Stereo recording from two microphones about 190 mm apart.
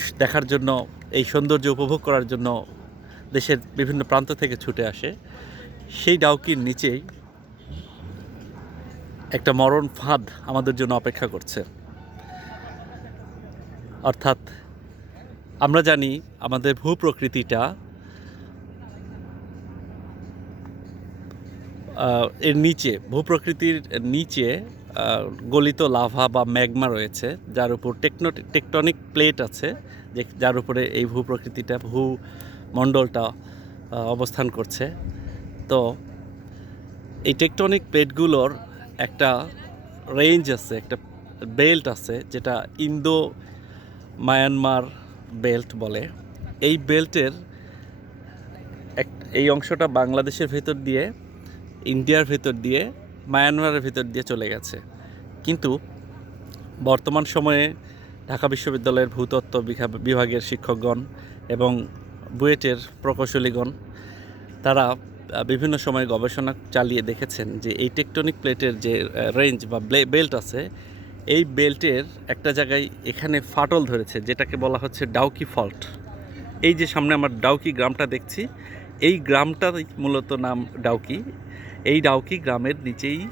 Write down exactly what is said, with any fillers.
দেখার জন্য, এই সৌন্দর্য উপভোগ করার জন্য দেশের বিভিন্ন প্রান্ত থেকে ছুটে আসে। সেই ডাউকির নিচেই একটা মরণ ফাঁদ আমাদের জন্য অপেক্ষা করছে। অর্থাৎ আমরা জানি আমাদের ভূপ্রকৃতিটা এর নিচে, ভূপ্রকৃতির নিচে গলিত লাভা বা ম্যাগমা রয়েছে, যার উপর টেকনো টেকটনিক প্লেট আছে, যে যার উপরে এই ভূপ্রকৃতিটা, ভূমণ্ডলটা অবস্থান করছে। তো এই টেকটনিক প্লেটগুলোর একটা রেঞ্জ আছে, একটা বেল্ট আছে, যেটা ইন্দো মায়ানমার বেল্ট বলে। এই বেল্টের এক এই অংশটা বাংলাদেশের ভেতর দিয়ে, ইন্ডিয়ার ভেতর দিয়ে, মায়ানমারের ভেতর দিয়ে চলে গেছে। কিন্তু বর্তমান সময়ে ঢাকা বিশ্ববিদ্যালয়ের ভূতত্ত্ব বিভাগের শিক্ষকগণ এবং বুয়েটের প্রকৌশলীগণ তারা বিভিন্ন সময় গবেষণা চালিয়ে দেখেছেন যে এই টেকটনিক প্লেটের যে রেঞ্জ বা বেল্ট আছে, এই বেল্টের একটা জায়গায় এখানে ফাটল ধরেছে, যেটাকে বলা হচ্ছে ডাউকি ফল্ট। এই যে সামনে আমার ডাউকি গ্রামটা দেখছি, এই গ্রামটার মূলত নাম ডাউকি। এই ডাউকি গ্রামের নিচেই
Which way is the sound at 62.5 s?
30° right (ahead or behind).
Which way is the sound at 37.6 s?
35° right (ahead or behind).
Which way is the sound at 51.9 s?
35° right (ahead or behind).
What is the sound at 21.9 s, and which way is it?
Speech, 30° right (ahead or behind).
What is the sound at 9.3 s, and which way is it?
Speech, 25° right (ahead or behind).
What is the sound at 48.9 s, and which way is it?
A man's voice, 20° right (ahead or behind).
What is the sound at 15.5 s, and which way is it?
A man's voice, 30° right (ahead or behind).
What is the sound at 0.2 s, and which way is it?
Speech, 25° right (ahead or behind).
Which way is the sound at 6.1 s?
25° right (ahead or behind).